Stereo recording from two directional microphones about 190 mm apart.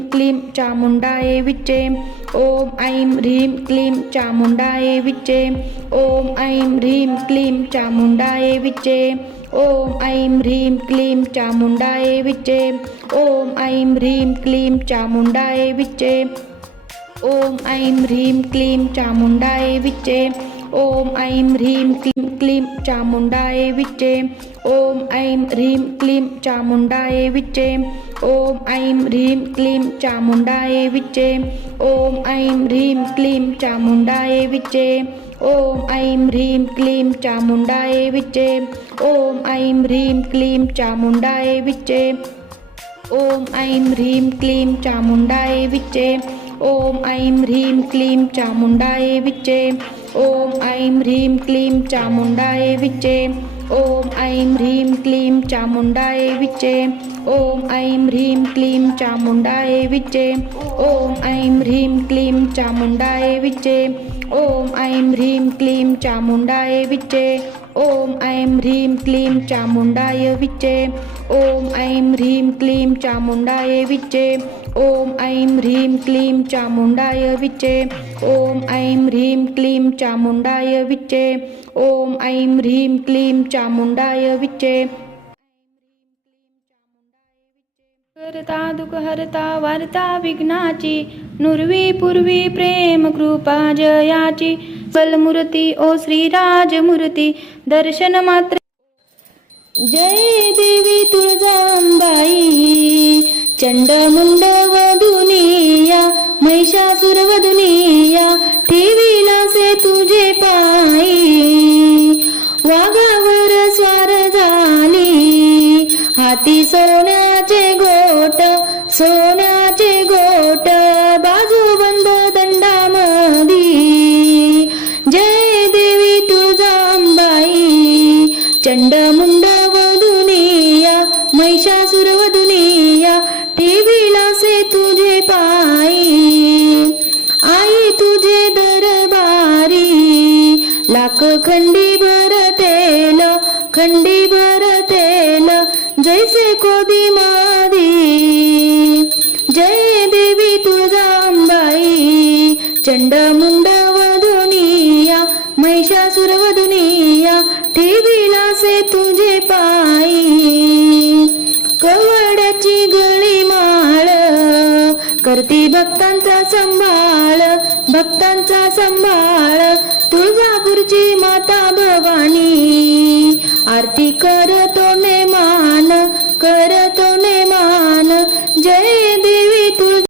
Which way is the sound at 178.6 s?
50° right (ahead or behind).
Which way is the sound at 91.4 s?
Centre (ahead or behind).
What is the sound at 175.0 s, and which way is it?
Music, 50° right (ahead or behind).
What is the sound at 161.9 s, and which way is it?
Music, 50° right (ahead or behind).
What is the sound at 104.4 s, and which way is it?
Music, 40° right (ahead or behind).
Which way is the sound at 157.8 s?
50° right (ahead or behind).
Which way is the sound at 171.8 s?
50° right (ahead or behind).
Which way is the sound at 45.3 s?
45° right (ahead or behind).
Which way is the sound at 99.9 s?
35° right (ahead or behind).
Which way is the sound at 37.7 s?
50° right (ahead or behind).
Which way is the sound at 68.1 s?
50° right (ahead or behind).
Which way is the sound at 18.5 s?
45° right (ahead or behind).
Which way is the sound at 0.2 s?
50° right (ahead or behind).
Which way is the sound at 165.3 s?
55° right (ahead or behind).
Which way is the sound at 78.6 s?
50° right (ahead or behind).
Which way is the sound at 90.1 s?
Centre (ahead or behind).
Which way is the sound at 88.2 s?
Centre (ahead or behind).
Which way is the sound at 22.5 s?
50° right (ahead or behind).